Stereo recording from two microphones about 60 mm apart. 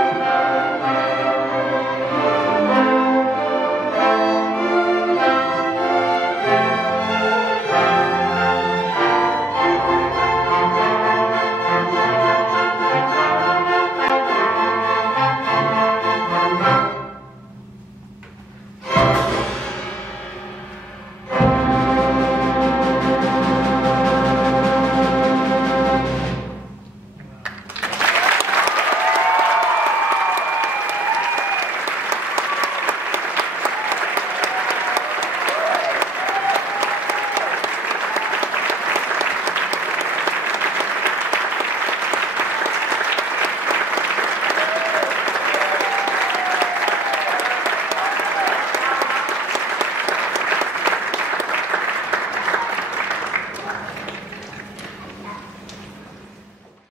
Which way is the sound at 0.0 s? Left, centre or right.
Centre.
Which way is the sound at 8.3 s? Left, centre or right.
Centre.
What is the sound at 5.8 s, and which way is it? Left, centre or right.
Music, centre.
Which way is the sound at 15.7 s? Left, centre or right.
Left.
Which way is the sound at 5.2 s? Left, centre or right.
Centre.